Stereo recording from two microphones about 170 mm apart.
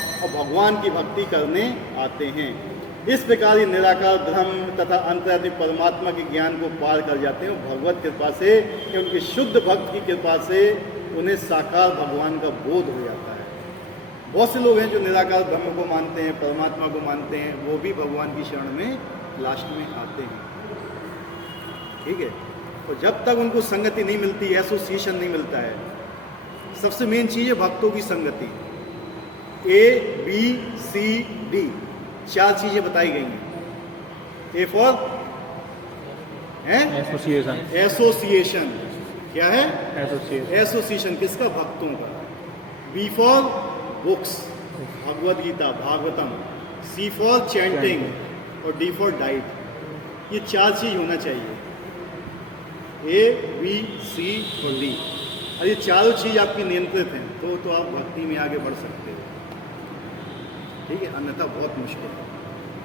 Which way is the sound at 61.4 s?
70° left (ahead or behind).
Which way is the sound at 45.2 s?
55° left (ahead or behind).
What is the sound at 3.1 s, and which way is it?
A man's voice, 90° left.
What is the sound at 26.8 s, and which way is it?
A man's voice, 90° left.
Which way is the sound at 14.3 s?
90° left.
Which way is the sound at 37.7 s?
55° left (ahead or behind).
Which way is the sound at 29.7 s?
85° left.